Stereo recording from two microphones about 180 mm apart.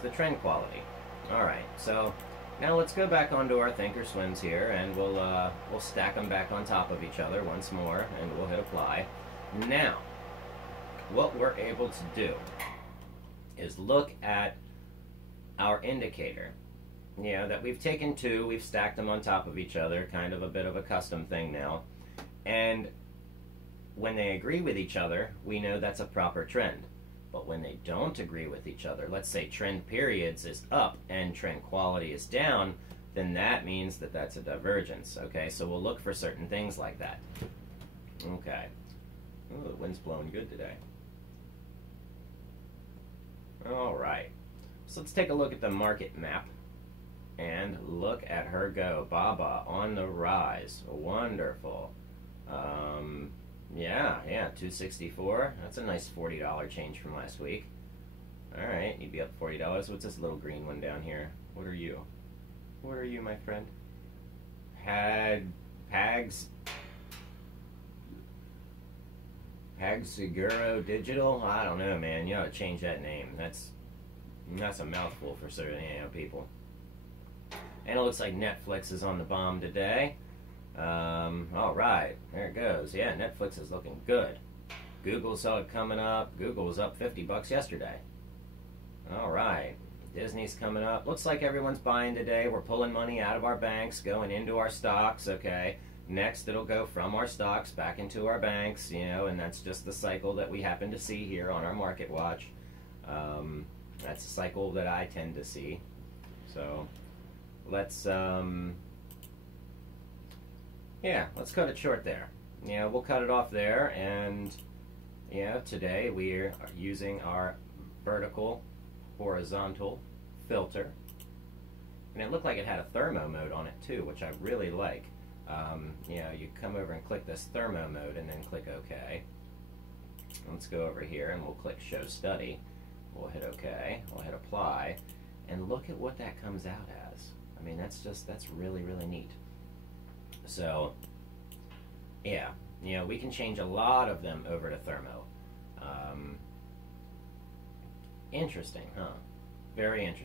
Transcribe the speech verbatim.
the trend quality. Alright, so now let's go back onto our thinkorswims here, and we'll, uh, we'll stack them back on top of each other once more, and we'll hit apply. Now, what we're able to do is look at our indicator. You know, that we've taken two, we've stacked them on top of each other, kind of a bit of a custom thing now, and when they agree with each other, we know that's a proper trend. But when they don't agree with each other, let's say trend periods is up and trend quality is down, then that means that that's a divergence. Okay, so we'll look for certain things like that. Okay. Ooh, the wind's blowing good today. All right. So let's take a look at the market map and look at her go. Baba on the rise. Wonderful. Um... Yeah, yeah, two sixty-four. That's a nice forty dollar change from last week. Alright, you'd be up forty dollars. What's this little green one down here? What are you? What are you, my friend? Had Pags Pags Seguro Digital? I don't know, man. You ought to change that name. That's that's a mouthful for certain, you know, people. And it looks like Netflix is on the bomb today. Um, alright, there it goes. Yeah, Netflix is looking good. Google saw it coming up. Google was up fifty bucks yesterday. Alright, Disney's coming up. Looks like everyone's buying today. We're pulling money out of our banks, going into our stocks, okay. Next, it'll go from our stocks back into our banks, you know, and that's just the cycle that we happen to see here on our Market Watch. Um, that's a cycle that I tend to see. So, let's, um... yeah, let's cut it short there. Yeah, we'll cut it off there, and yeah, today we're using our vertical horizontal filter, and it looked like it had a thermo mode on it too, which I really like. Um, you know, you come over and click this thermo mode, and then click OK. Let's go over here, and we'll click Show Study. We'll hit OK. We'll hit Apply, and look at what that comes out as. I mean, that's just that's really really neat. So, yeah, you know, we can change a lot of them over to thermo. Um, interesting, huh? Very interesting.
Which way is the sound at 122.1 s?
50° left (ahead or behind).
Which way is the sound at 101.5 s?
50° left (ahead or behind).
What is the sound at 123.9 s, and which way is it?
Speech, 50° left (ahead or behind).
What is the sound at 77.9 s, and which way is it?
Speech, 50° left (ahead or behind).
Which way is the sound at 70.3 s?
50° left (ahead or behind).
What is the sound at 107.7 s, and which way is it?
Speech, 50° left (ahead or behind).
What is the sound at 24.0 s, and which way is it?
Speech, 50° left (ahead or behind).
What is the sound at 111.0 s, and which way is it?
Speech, 50° left (ahead or behind).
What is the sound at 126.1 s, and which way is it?
Speech, 50° left (ahead or behind).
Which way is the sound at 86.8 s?
50° left (ahead or behind).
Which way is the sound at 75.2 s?
55° left (ahead or behind).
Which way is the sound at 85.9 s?
45° left (ahead or behind).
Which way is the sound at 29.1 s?
50° left (ahead or behind).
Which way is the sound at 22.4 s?
50° left (ahead or behind).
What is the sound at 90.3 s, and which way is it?
Speech, 50° left (ahead or behind).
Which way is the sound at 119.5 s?
50° left (ahead or behind).